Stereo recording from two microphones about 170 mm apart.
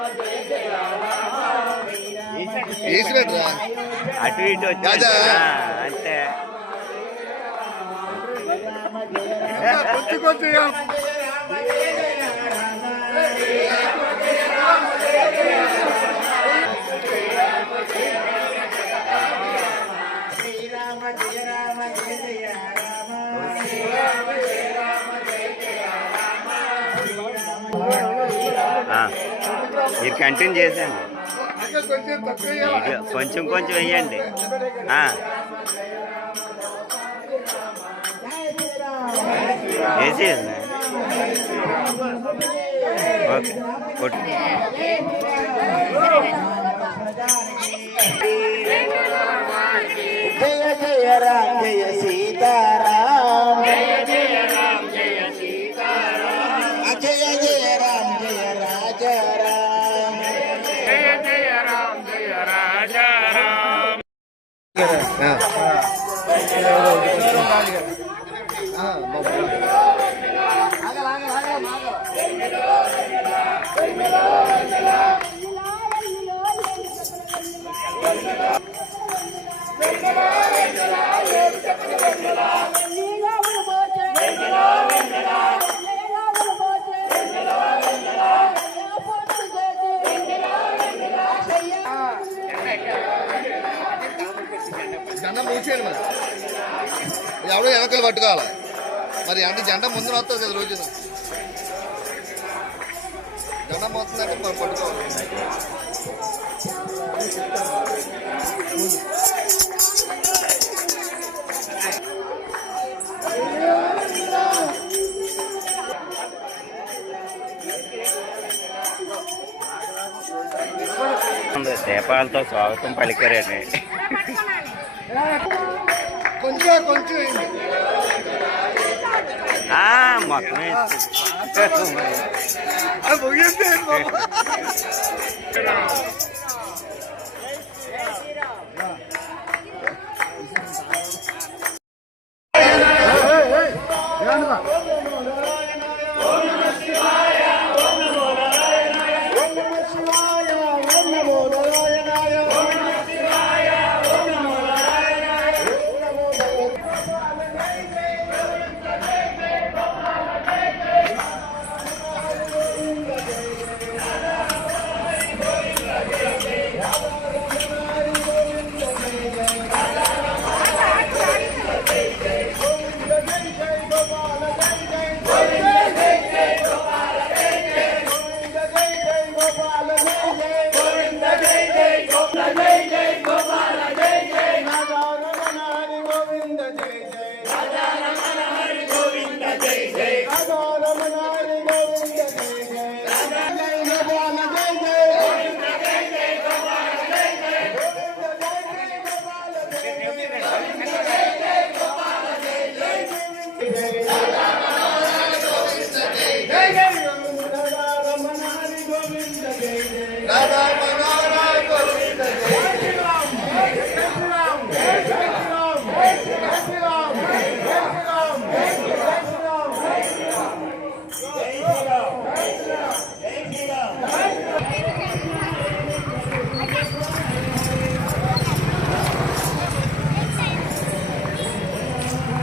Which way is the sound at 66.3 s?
25° right (ahead or behind).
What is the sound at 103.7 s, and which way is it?
Speech, 50° right (ahead or behind).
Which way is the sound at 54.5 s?
45° right (ahead or behind).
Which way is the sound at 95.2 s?
90° right.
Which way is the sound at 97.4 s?
85° right.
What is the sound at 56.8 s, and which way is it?
Music, 50° right (ahead or behind).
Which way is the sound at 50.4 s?
15° right (ahead or behind).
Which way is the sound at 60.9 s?
25° right (ahead or behind).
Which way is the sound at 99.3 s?
60° right (ahead or behind).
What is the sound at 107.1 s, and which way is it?
Speech, 15° right (ahead or behind).